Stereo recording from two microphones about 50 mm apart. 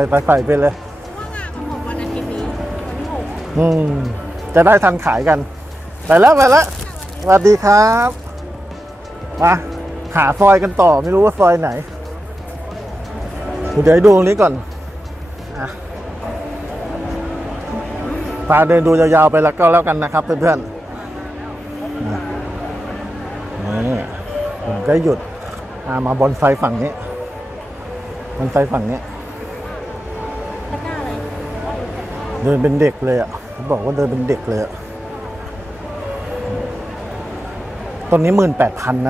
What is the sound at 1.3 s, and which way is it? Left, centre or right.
Music, left.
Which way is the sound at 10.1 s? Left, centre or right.
Right.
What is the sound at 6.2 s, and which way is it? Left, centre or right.
Speech, right.